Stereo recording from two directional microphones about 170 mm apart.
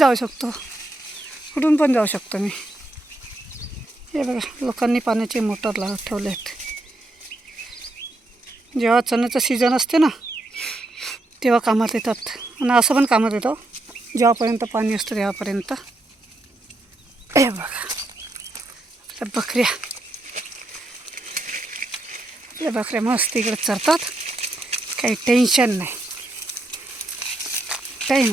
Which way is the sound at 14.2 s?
20° right (ahead or behind).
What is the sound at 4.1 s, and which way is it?
Speech, centre (ahead or behind).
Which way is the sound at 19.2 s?
Centre (ahead or behind).